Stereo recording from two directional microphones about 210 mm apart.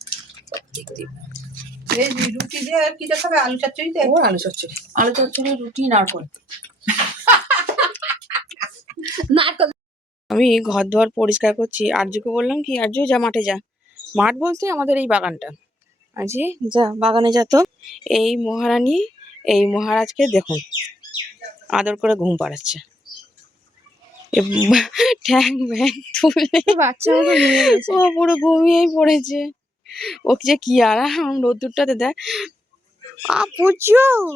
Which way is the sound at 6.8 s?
10° right (ahead or behind).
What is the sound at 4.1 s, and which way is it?
Speech, 45° right (ahead or behind).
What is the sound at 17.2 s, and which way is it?
Speech, 20° right (ahead or behind).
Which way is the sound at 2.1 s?
55° right (ahead or behind).